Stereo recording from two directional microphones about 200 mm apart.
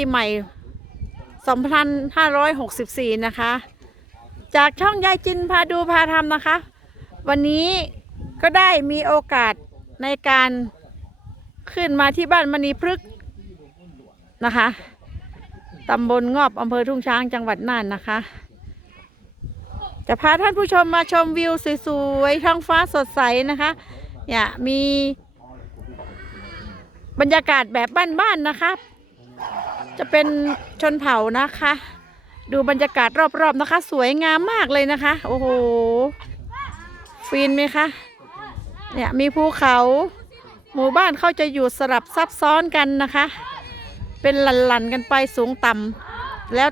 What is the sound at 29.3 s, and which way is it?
Dog, 45° right (ahead or behind).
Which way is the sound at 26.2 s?
45° right (ahead or behind).